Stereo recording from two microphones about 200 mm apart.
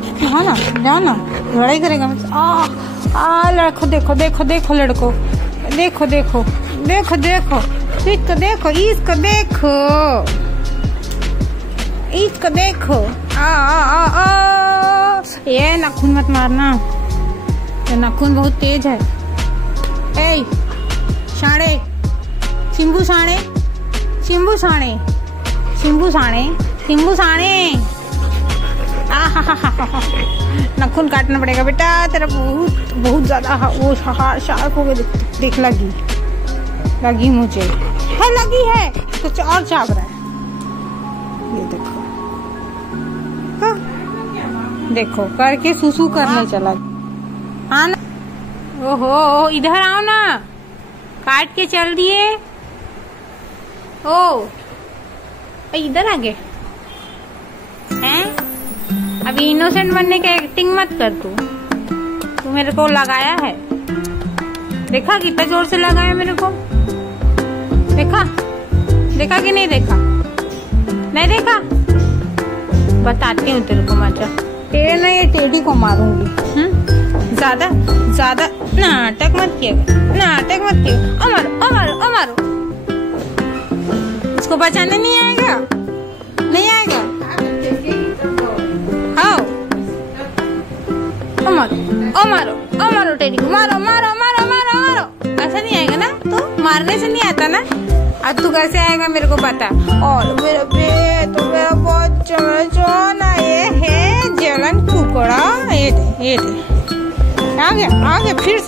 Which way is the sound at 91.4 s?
10° right (ahead or behind).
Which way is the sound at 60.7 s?
10° left (ahead or behind).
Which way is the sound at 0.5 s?
15° left (ahead or behind).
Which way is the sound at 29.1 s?
10° right (ahead or behind).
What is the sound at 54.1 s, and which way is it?
Speech, 5° left (ahead or behind).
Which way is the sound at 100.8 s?
15° right (ahead or behind).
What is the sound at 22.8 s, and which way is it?
Speech, 15° right (ahead or behind).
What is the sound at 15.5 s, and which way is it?
Speech, centre (ahead or behind).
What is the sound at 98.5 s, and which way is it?
A woman's voice, 10° left (ahead or behind).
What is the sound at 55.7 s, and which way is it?
Speech, 5° left (ahead or behind).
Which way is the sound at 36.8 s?
10° right (ahead or behind).